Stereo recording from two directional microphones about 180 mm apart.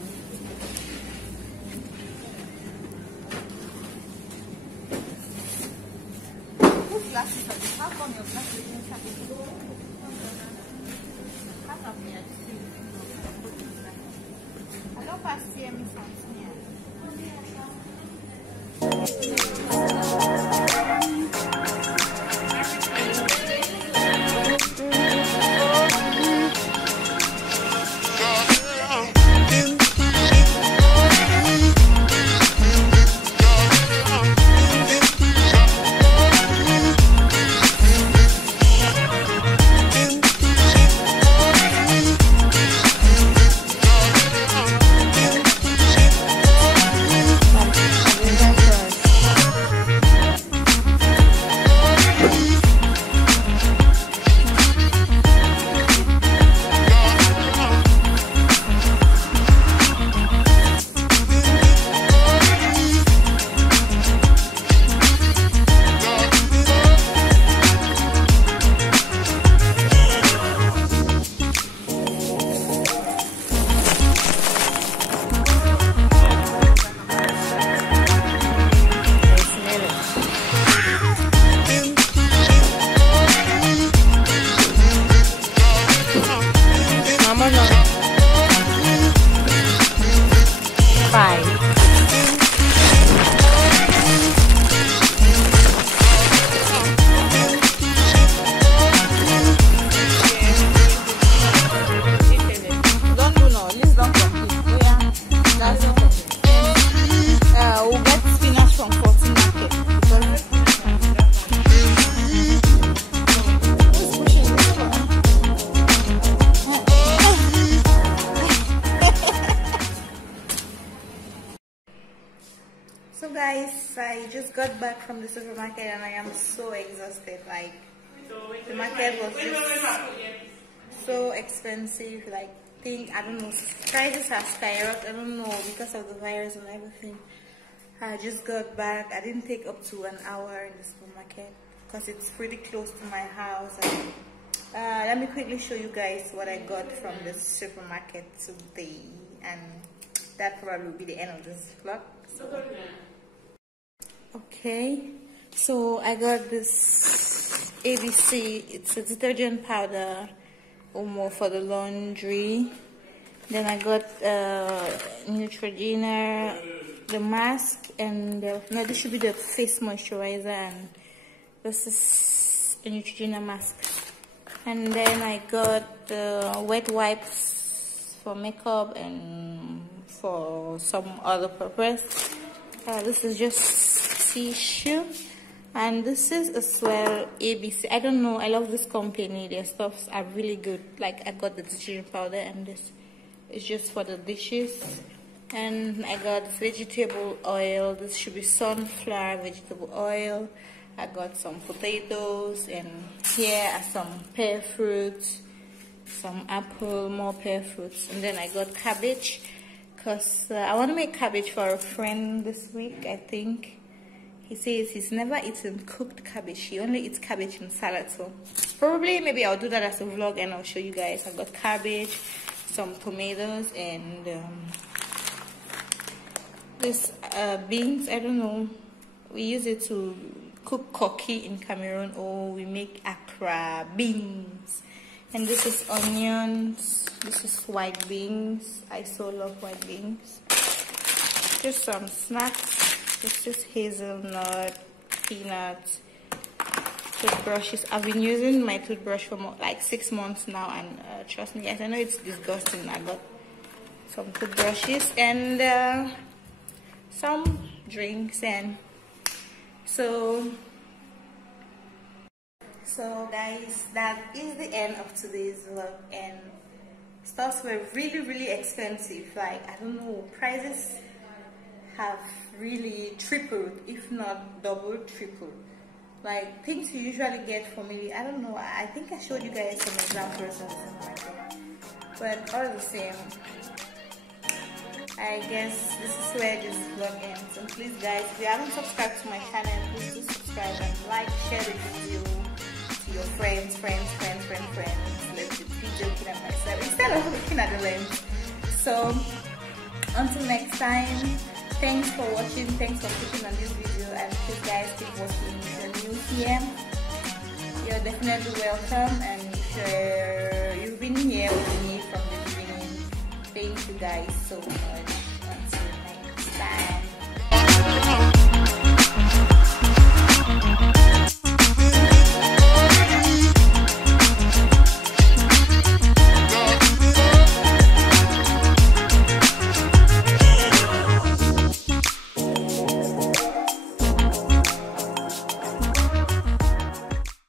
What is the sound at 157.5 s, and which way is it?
Speech, 15° right (ahead or behind).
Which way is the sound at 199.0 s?
Centre (ahead or behind).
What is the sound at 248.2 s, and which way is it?
A woman's voice, centre (ahead or behind).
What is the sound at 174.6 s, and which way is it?
Speech, 10° right (ahead or behind).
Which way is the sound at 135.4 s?
20° right (ahead or behind).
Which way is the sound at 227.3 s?
Centre (ahead or behind).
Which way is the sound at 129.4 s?
40° right (ahead or behind).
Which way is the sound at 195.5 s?
5° right (ahead or behind).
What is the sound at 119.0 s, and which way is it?
Music, 30° right (ahead or behind).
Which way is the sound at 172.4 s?
Centre (ahead or behind).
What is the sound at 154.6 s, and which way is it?
Speech, 15° right (ahead or behind).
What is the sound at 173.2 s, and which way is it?
Speech, 10° right (ahead or behind).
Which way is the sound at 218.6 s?
5° left (ahead or behind).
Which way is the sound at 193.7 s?
Centre (ahead or behind).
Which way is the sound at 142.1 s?
10° right (ahead or behind).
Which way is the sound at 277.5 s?
10° right (ahead or behind).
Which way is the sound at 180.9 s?
Centre (ahead or behind).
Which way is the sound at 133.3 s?
50° right (ahead or behind).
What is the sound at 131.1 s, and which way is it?
A woman's voice, 10° right (ahead or behind).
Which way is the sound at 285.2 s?
15° right (ahead or behind).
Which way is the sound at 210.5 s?
5° left (ahead or behind).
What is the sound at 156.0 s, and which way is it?
Speech, 20° right (ahead or behind).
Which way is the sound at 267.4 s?
10° right (ahead or behind).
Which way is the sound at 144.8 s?
15° right (ahead or behind).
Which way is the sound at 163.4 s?
15° right (ahead or behind).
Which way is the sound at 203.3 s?
Centre (ahead or behind).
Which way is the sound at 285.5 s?
Centre (ahead or behind).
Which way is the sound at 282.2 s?
10° right (ahead or behind).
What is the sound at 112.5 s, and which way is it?
Music, centre (ahead or behind).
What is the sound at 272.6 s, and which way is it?
Music, 20° right (ahead or behind).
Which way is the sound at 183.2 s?
10° right (ahead or behind).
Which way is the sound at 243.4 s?
Centre (ahead or behind).